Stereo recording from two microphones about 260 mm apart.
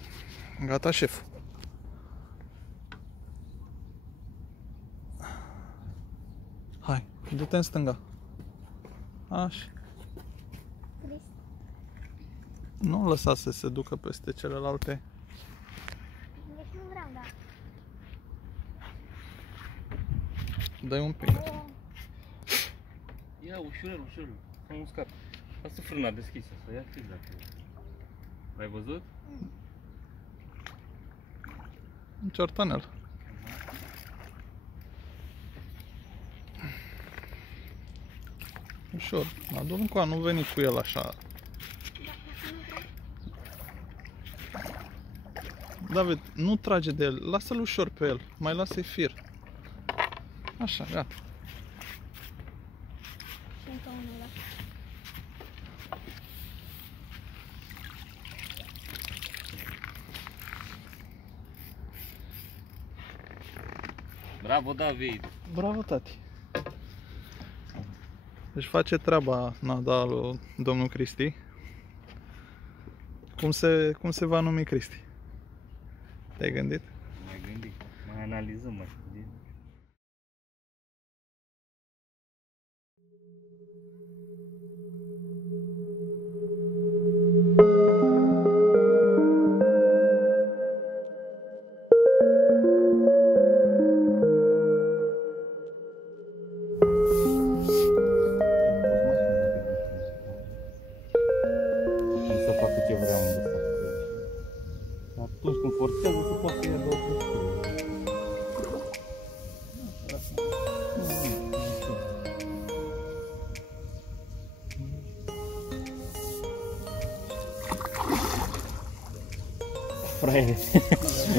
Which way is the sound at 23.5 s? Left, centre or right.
Right.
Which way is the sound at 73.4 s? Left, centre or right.
Centre.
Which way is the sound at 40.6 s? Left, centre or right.
Centre.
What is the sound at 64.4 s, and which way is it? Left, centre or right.
Speech, right.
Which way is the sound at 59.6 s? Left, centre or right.
Centre.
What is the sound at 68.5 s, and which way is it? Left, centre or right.
Speech, centre.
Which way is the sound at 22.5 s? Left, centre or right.
Right.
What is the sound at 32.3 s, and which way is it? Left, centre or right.
Speech, centre.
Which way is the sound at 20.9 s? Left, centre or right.
Centre.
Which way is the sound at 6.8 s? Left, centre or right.
Left.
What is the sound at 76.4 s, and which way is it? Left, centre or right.
Speech, centre.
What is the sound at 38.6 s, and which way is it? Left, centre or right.
Speech, centre.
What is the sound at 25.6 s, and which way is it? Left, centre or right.
Speech, right.